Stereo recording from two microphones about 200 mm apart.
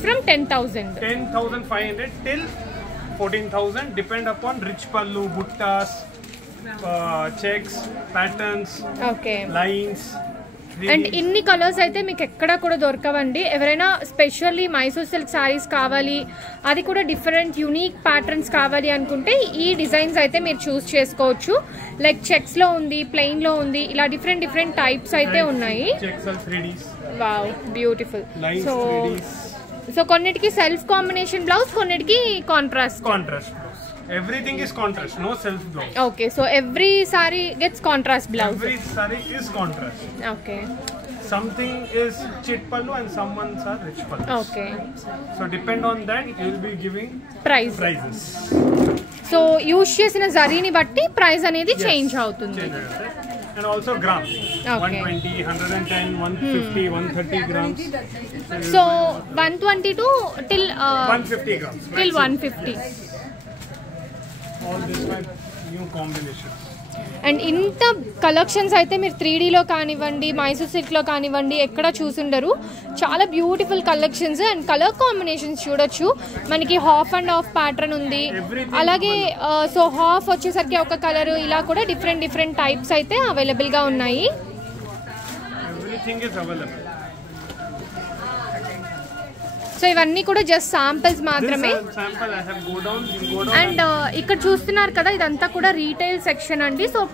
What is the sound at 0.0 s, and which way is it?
A woman's voice, 5° left (ahead or behind).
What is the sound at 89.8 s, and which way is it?
Speech, centre (ahead or behind).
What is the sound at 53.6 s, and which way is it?
A man's voice, 15° left (ahead or behind).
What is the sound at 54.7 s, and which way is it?
A woman's voice, 5° left (ahead or behind).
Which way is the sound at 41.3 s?
20° left (ahead or behind).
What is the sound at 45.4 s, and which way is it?
A man's voice, 10° left (ahead or behind).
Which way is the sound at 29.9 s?
5° left (ahead or behind).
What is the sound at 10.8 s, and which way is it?
A woman's voice, 5° left (ahead or behind).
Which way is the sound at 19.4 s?
5° left (ahead or behind).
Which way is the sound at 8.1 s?
5° left (ahead or behind).